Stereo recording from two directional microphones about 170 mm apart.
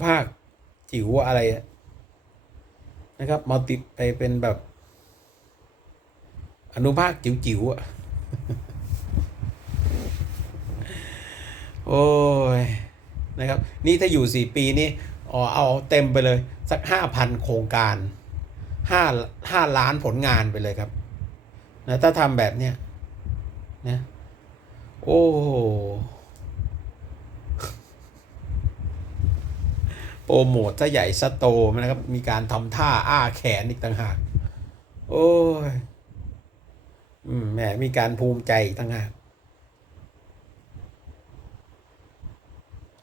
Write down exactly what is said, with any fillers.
ภาคจิ๋วอะไรนะครับมัลติไปเป็นแบบอนุภาคจิ๋วๆอ่ะโอ้ยนะครับนี่ถ้าอยู่สี่ปีนี้อ๋อเอาเต็มไปเลยสักห้าพันโครงการห้าห้าล้านผลงานไปเลยครับนะถ้าทำแบบเนี้ยนะโอ้โปรโมทซะใหญ่ซะโตนะครับมีการทำท่าอ้าแขนอีกต่างหากโอ้ยอืมแหมมีการภูมิใจอีกต่างหาก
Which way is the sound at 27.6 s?
15° left (ahead or behind).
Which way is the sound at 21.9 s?
15° left (ahead or behind).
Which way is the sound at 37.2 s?
15° left (ahead or behind).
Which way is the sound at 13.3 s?
15° left (ahead or behind).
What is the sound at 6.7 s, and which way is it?
A man's voice, 10° left (ahead or behind).